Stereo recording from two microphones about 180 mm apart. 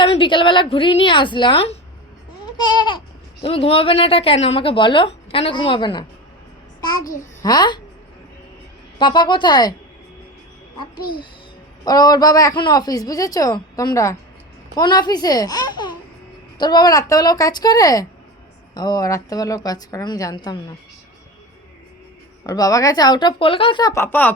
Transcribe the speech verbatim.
আমি বিকেলবেলা ঘুরিয়ে নিয়ে আসলাম, তুমি ঘুমাবে না, এটা কেন আমাকে বলো, কেন ঘুমাবে না? হ্যাঁ, পাপা কোথায়? ওর বাবা এখন অফিস, বুঝেছো তোমরা? কোন অফিসে? তোর বাবা রাত্রেবেলাও কাজ করে? ও রাত্রেবেলাও কাজ করে, আমি জানতাম না। ওর বাবা গেছে আউট অফ কলকাতা, পাপা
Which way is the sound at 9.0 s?
25° left (ahead or behind).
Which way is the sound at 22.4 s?
20° left (ahead or behind).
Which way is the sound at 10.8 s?
25° left (ahead or behind).